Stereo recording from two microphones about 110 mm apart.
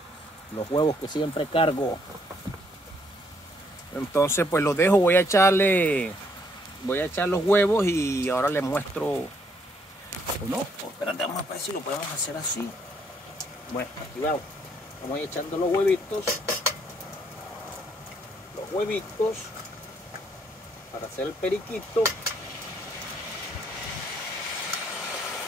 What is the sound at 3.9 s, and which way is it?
Speech, 25° left (ahead or behind).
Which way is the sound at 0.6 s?
45° left (ahead or behind).